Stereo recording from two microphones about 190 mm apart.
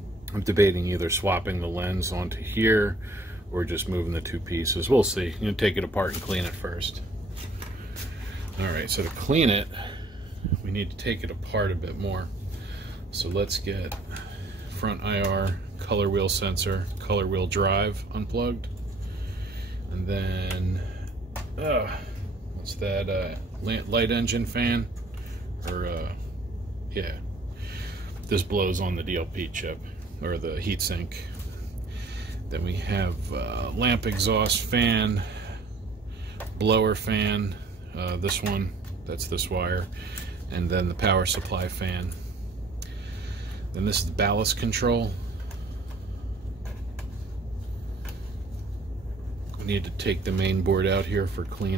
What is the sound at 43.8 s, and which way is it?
Speech, 60° right (ahead or behind).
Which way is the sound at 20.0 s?
60° right (ahead or behind).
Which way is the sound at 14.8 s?
65° right (ahead or behind).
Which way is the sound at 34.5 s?
60° right (ahead or behind).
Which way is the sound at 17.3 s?
65° right (ahead or behind).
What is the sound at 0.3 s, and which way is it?
Speech, 15° right (ahead or behind).